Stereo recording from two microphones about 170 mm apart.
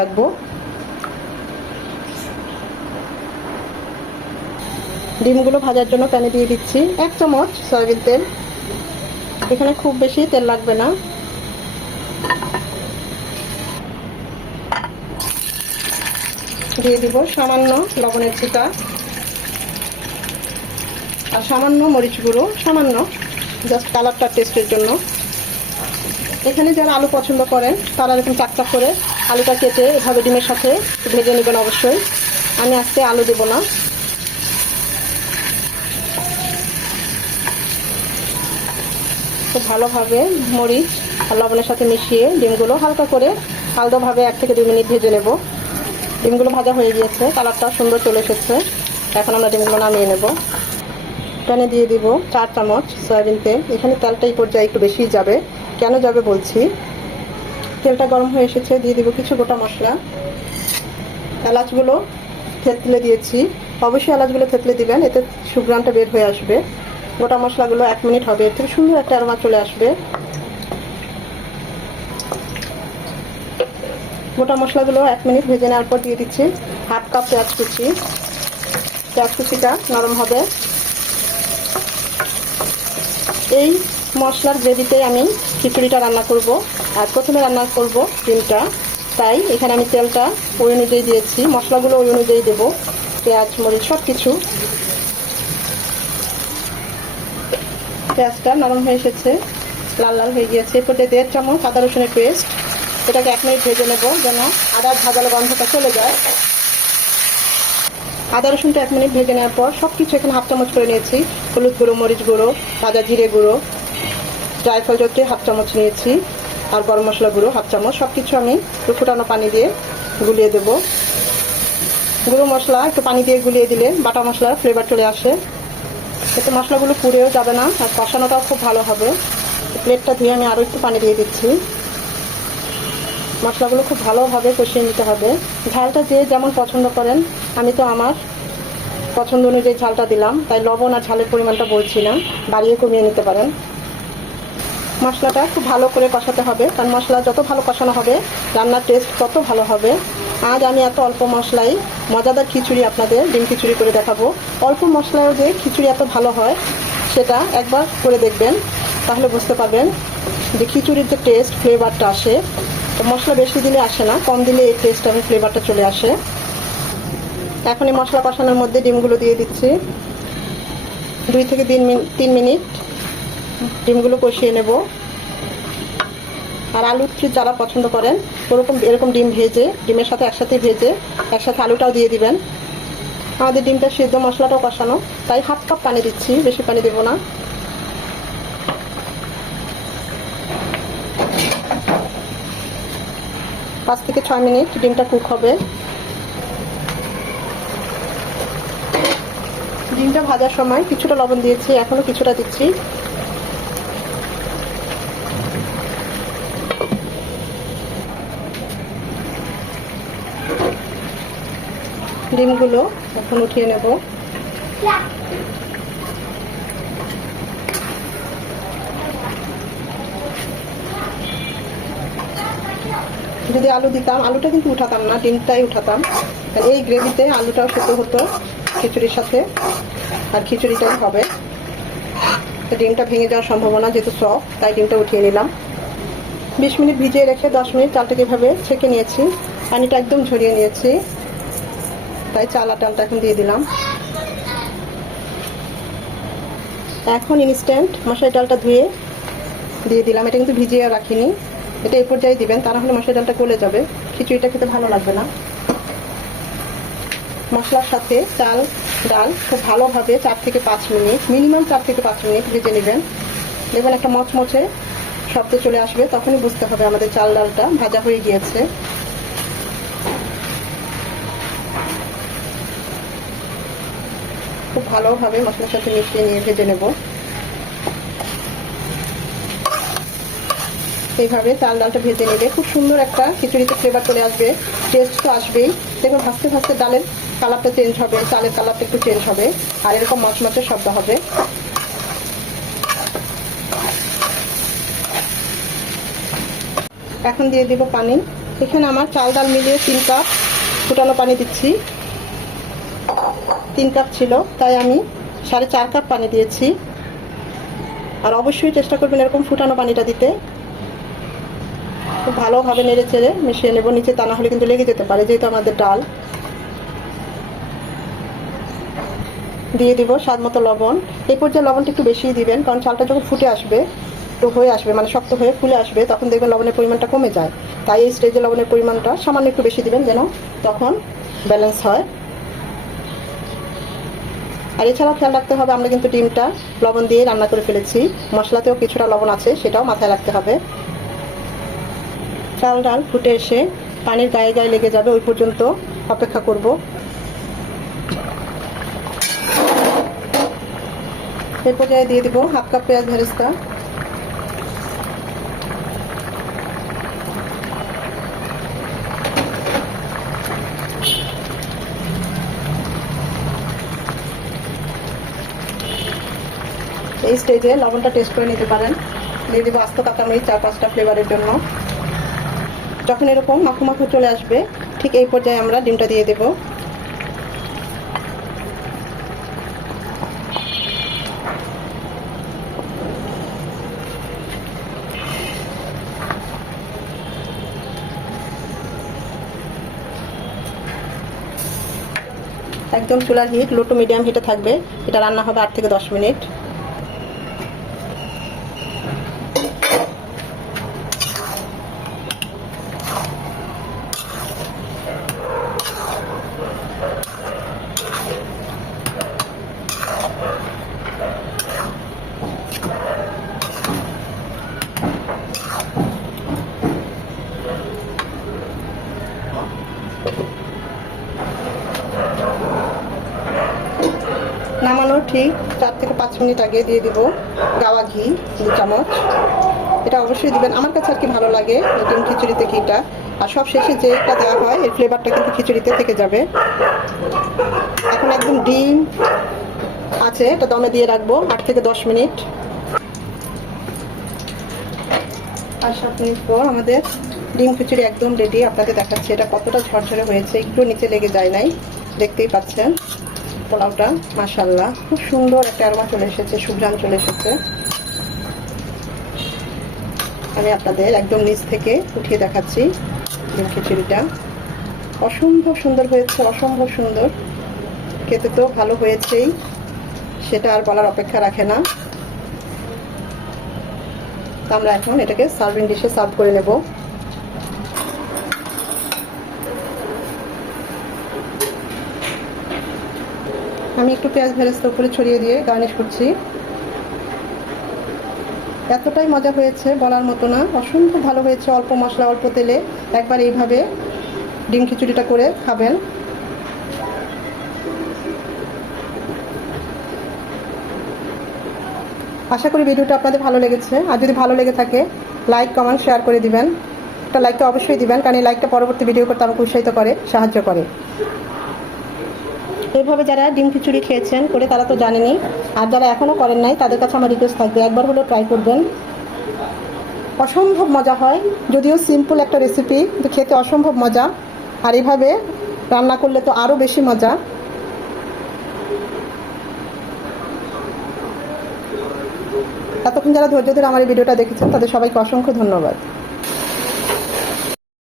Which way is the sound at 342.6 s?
35° left (ahead or behind).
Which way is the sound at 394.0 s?
35° left (ahead or behind).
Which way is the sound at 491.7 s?
55° left (ahead or behind).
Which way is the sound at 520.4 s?
20° left (ahead or behind).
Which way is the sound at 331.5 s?
35° left (ahead or behind).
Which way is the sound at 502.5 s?
20° left (ahead or behind).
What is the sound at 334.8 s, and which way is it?
A woman's voice, 30° left (ahead or behind).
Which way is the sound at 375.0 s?
45° left (ahead or behind).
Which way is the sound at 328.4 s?
30° left (ahead or behind).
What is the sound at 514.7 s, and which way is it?
A woman's voice, 35° left (ahead or behind).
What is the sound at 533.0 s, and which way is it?
A woman's voice, 20° left (ahead or behind).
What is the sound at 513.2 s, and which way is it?
A woman's voice, 55° left (ahead or behind).